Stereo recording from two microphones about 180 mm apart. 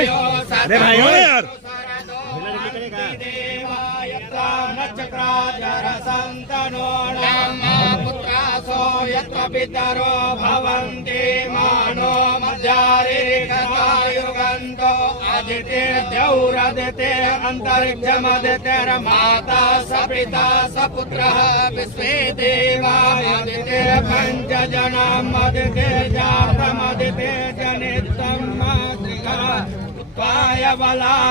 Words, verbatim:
अरे भाई हो यार पुत्रासो यत्र पितरो भवन्ति मानो मध्यारिकतायुगन्तो आदित्य अंतरिक्षमदितिर्माता सपिता सपुत्रः विश्वे देवा आदित्य पञ्चजनम् आदित्य जातमदित्य जनितं मातृका उत्पाय बला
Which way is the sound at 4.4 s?
45° left (ahead or behind).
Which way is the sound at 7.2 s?
55° left (ahead or behind).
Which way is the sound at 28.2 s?
55° left (ahead or behind).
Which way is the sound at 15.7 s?
55° left (ahead or behind).